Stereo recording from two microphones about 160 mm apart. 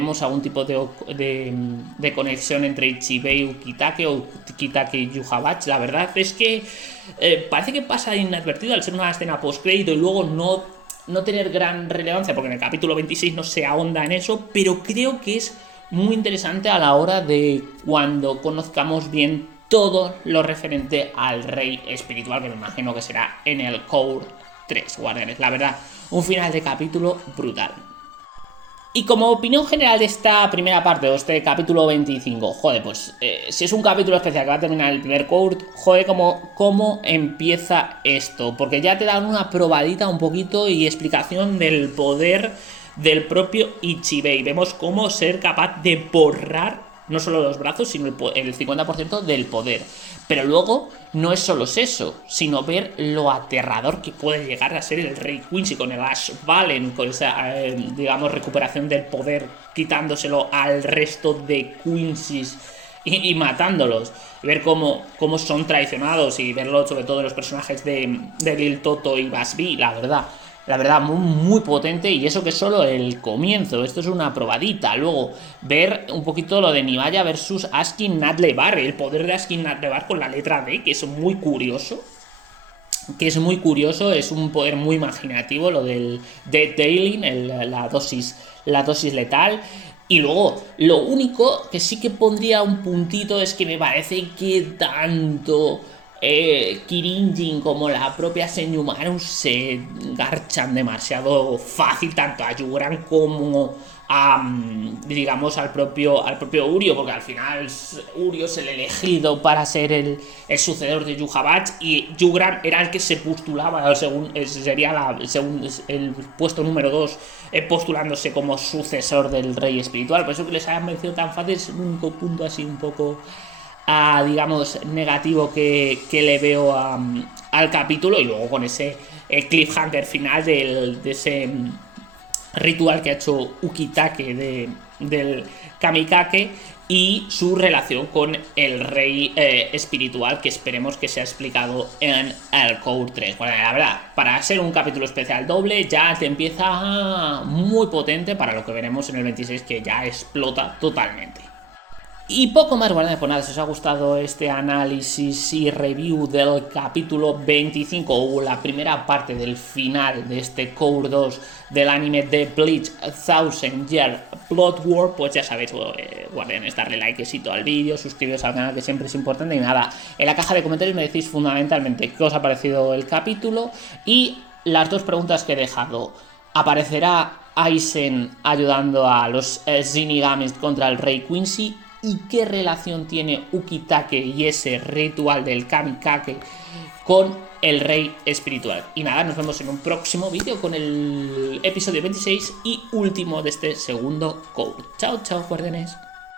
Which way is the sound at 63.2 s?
45° right (ahead or behind).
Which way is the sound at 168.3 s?
25° right (ahead or behind).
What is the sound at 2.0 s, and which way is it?
Speech, 40° right (ahead or behind).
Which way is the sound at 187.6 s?
35° right (ahead or behind).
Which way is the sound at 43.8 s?
50° right (ahead or behind).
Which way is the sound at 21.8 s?
40° right (ahead or behind).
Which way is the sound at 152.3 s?
35° right (ahead or behind).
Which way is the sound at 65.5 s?
50° right (ahead or behind).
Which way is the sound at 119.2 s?
25° right (ahead or behind).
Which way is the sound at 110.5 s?
40° right (ahead or behind).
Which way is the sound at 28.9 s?
30° right (ahead or behind).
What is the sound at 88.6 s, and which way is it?
Speech, 45° right (ahead or behind).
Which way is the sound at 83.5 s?
40° right (ahead or behind).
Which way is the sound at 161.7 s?
40° right (ahead or behind).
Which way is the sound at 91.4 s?
30° right (ahead or behind).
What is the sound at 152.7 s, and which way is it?
A man's voice, 35° right (ahead or behind).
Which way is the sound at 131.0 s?
50° right (ahead or behind).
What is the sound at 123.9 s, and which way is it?
Speech, 40° right (ahead or behind).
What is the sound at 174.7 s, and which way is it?
Speech, 30° right (ahead or behind).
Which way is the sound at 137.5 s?
50° right (ahead or behind).